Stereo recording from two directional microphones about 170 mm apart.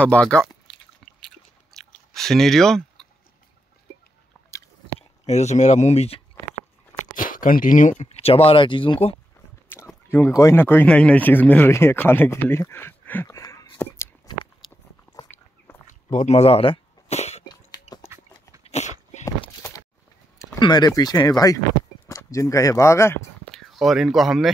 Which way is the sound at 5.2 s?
40° left (ahead or behind).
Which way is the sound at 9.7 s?
15° left (ahead or behind).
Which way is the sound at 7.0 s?
55° left (ahead or behind).